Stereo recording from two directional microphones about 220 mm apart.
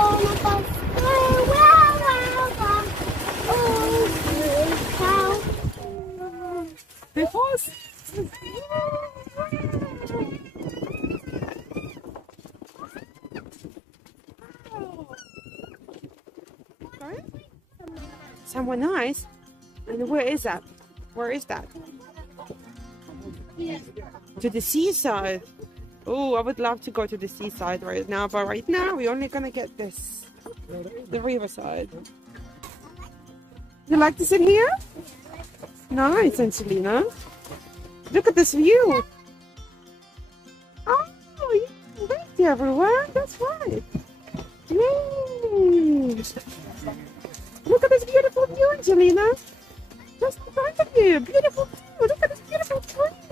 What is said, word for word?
Pérouse. Somewhere nice. And where is that? Where is that? To the seaside. Oh, I would love to go to the seaside right now, but right now we're only gonna get this. The riverside. You like to sit here? Nice, Angelina. Look at this view. Oh, you can see everywhere. That's right. Yay. Look at this beautiful view, Angelina. Just in front of you. Beautiful view. Look at this beautiful tree.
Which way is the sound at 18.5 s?
Centre (ahead or behind).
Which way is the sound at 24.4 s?
Centre (ahead or behind).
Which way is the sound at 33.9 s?
5° right (ahead or behind).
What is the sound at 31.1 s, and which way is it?
Speech, 30° right (ahead or behind).